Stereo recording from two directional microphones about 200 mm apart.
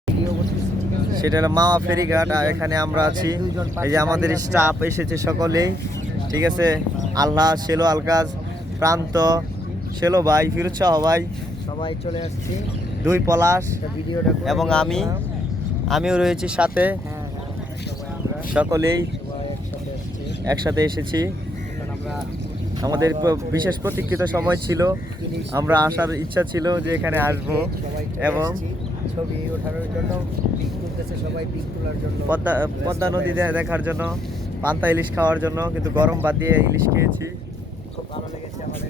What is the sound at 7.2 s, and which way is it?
Speech, 20° right (ahead or behind).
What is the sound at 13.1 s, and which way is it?
Speech, 15° right (ahead or behind).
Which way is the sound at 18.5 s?
10° right (ahead or behind).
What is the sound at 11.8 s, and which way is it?
Speech, 25° left (ahead or behind).